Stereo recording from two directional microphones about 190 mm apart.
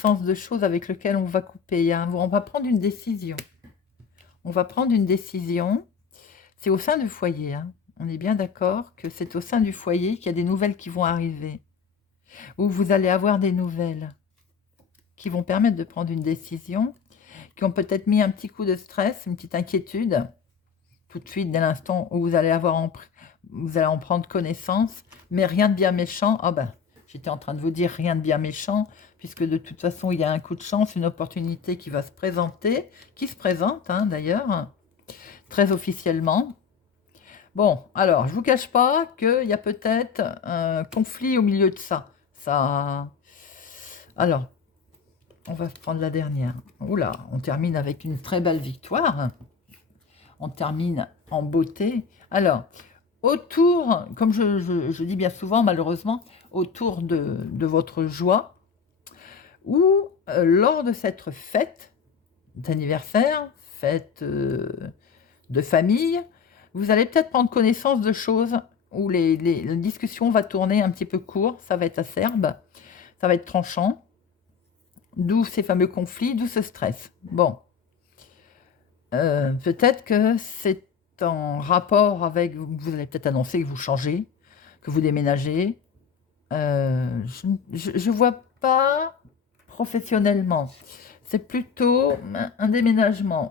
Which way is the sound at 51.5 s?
45° left (ahead or behind).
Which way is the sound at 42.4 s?
45° left (ahead or behind).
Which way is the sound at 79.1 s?
50° left (ahead or behind).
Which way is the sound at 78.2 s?
45° left (ahead or behind).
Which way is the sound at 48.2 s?
25° left (ahead or behind).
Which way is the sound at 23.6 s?
45° left (ahead or behind).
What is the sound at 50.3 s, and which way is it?
Speech, 30° left (ahead or behind).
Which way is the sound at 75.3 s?
50° left (ahead or behind).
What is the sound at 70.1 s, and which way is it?
A man's voice, 50° left (ahead or behind).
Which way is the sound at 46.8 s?
50° left (ahead or behind).